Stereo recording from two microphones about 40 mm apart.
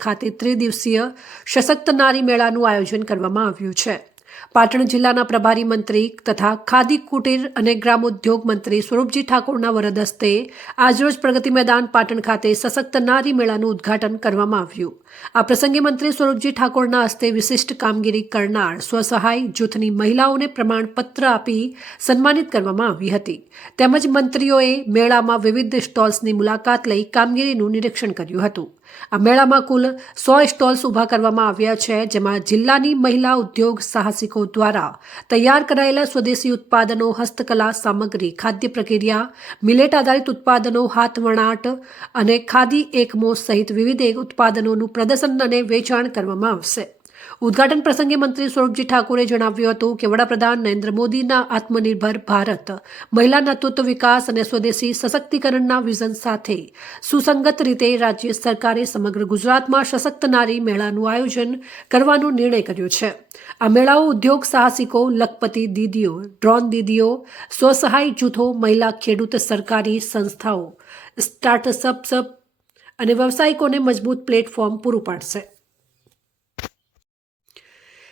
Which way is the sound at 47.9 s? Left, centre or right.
Right.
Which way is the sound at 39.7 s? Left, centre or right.
Right.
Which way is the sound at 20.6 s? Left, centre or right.
Centre.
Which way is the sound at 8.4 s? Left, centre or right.
Right.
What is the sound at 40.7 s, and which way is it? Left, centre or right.
Speech, right.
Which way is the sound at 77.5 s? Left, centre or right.
Centre.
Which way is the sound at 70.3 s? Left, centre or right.
Right.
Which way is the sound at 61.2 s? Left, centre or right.
Right.